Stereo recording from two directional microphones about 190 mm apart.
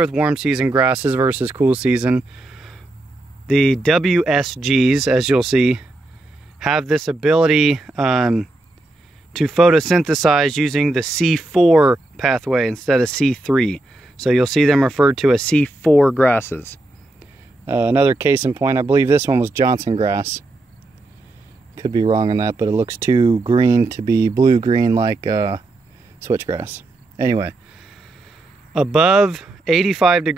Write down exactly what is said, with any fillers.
with warm season grasses versus cool season. The W S Gs, as you'll see, have this ability um, to photosynthesize using the C four pathway instead of C three. So you'll see them referred to as C four grasses. Uh, another case in point, I believe this one was Johnson grass. Could be wrong on that, but it looks too green to be blue-green like uh, switchgrass. Anyway, above eighty-five degrees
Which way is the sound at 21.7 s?
20° right (ahead or behind).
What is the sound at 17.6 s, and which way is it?
Speech, 10° right (ahead or behind).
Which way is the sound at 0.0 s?
5° right (ahead or behind).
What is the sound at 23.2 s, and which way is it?
Speech, 25° right (ahead or behind).